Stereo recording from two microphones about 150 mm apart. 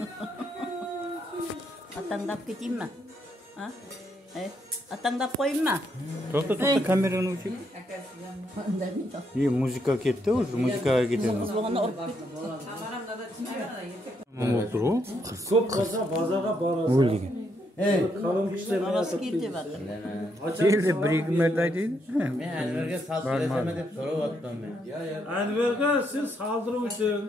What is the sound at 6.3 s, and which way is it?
A man's voice, 15° right (ahead or behind).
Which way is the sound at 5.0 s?
Centre (ahead or behind).